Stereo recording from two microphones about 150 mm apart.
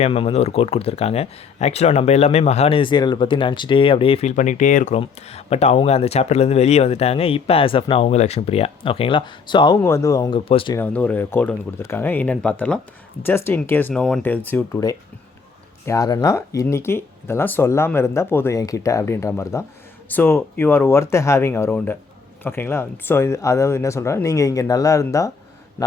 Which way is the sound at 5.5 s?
45° left (ahead or behind).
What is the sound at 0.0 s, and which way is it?
Speech, 40° left (ahead or behind).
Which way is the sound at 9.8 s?
20° left (ahead or behind).